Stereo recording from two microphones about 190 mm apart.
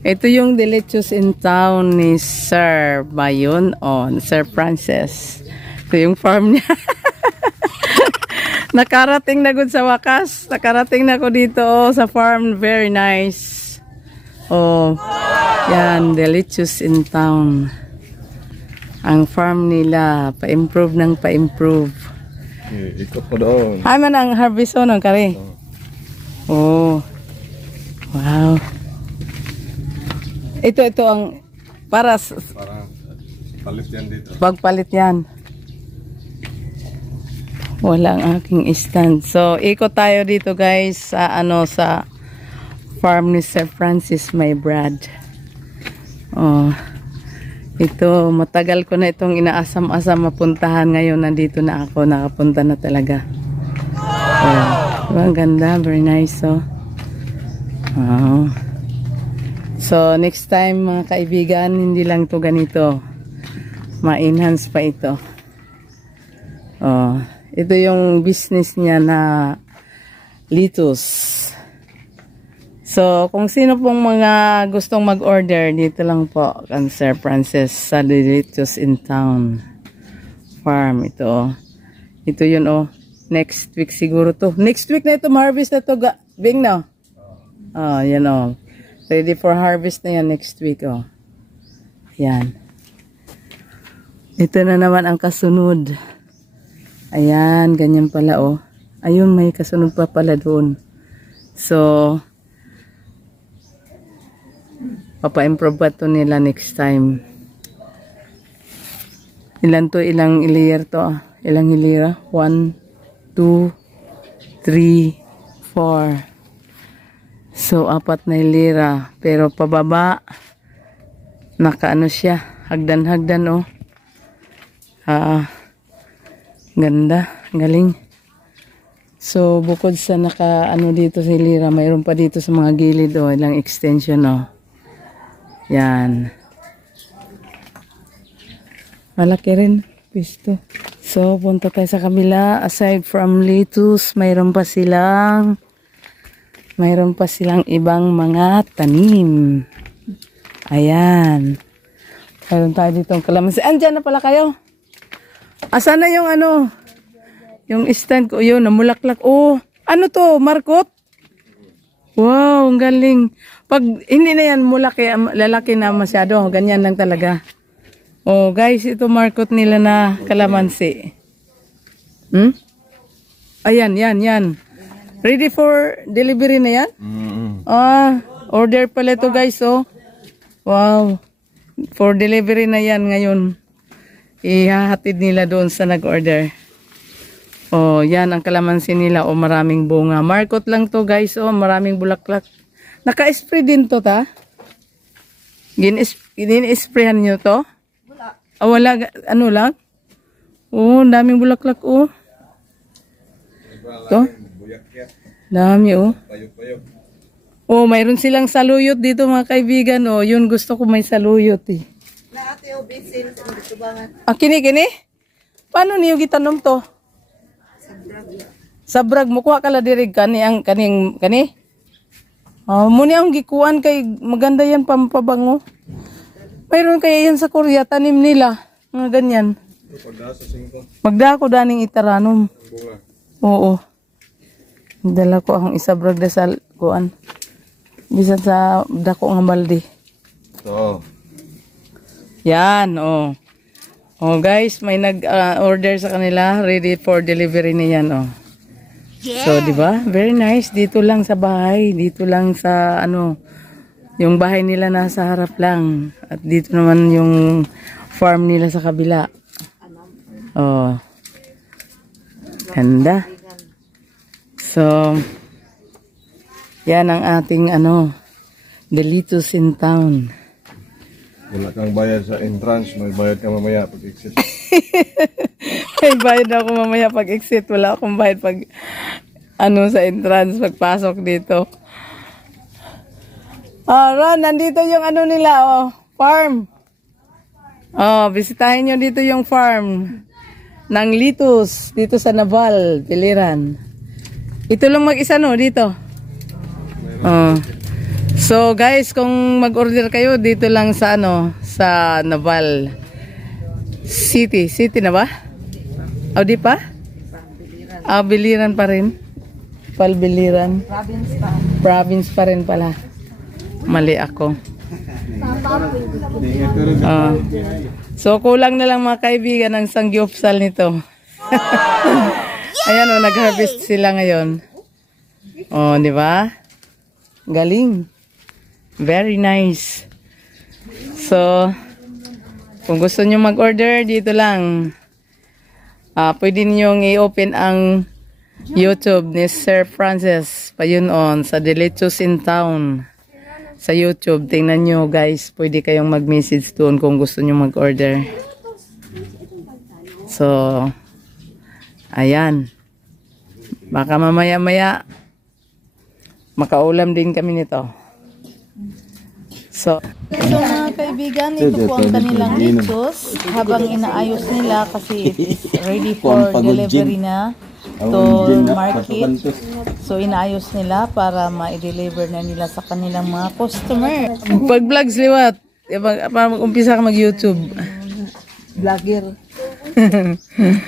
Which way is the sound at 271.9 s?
35° left (ahead or behind).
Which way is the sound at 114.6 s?
5° right (ahead or behind).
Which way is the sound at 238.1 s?
15° left (ahead or behind).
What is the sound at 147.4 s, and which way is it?
Speech, 5° right (ahead or behind).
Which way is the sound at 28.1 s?
Centre (ahead or behind).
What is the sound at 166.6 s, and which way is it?
Speech, 15° right (ahead or behind).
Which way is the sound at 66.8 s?
15° right (ahead or behind).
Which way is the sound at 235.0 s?
15° right (ahead or behind).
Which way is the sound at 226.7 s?
10° right (ahead or behind).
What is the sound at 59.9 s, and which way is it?
Speech, 15° right (ahead or behind).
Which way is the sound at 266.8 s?
10° right (ahead or behind).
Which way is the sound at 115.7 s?
25° left (ahead or behind).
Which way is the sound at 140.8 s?
25° left (ahead or behind).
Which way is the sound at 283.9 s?
15° right (ahead or behind).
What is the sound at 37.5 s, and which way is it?
Speech, centre (ahead or behind).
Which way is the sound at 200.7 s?
Centre (ahead or behind).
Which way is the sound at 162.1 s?
10° right (ahead or behind).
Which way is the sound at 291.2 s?
15° right (ahead or behind).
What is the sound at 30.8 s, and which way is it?
Speech, 25° right (ahead or behind).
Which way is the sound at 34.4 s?
5° left (ahead or behind).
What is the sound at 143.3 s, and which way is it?
Speech, 10° left (ahead or behind).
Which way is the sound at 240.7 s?
60° left (ahead or behind).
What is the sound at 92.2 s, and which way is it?
Speech, 15° right (ahead or behind).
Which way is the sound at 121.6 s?
Centre (ahead or behind).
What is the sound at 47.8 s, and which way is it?
Speech, 10° right (ahead or behind).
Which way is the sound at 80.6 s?
5° right (ahead or behind).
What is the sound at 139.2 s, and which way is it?
Speech, 25° right (ahead or behind).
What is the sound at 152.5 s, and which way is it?
Speech, 20° left (ahead or behind).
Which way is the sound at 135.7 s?
5° right (ahead or behind).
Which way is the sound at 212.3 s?
35° left (ahead or behind).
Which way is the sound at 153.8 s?
25° left (ahead or behind).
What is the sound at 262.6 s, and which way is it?
Speech, 15° right (ahead or behind).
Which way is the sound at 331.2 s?
Centre (ahead or behind).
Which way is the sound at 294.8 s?
Centre (ahead or behind).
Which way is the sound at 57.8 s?
10° right (ahead or behind).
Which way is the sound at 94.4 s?
10° right (ahead or behind).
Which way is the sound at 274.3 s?
Centre (ahead or behind).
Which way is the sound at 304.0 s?
Centre (ahead or behind).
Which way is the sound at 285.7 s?
15° right (ahead or behind).